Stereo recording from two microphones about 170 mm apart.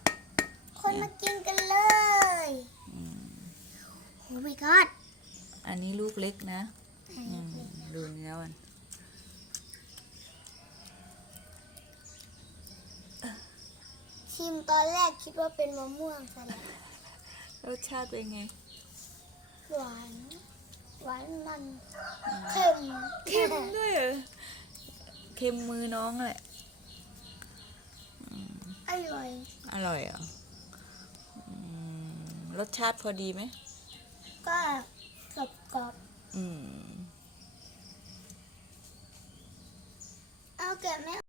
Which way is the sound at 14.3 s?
25° right (ahead or behind).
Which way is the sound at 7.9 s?
25° right (ahead or behind).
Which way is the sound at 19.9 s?
25° right (ahead or behind).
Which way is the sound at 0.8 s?
30° right (ahead or behind).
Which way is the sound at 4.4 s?
60° right (ahead or behind).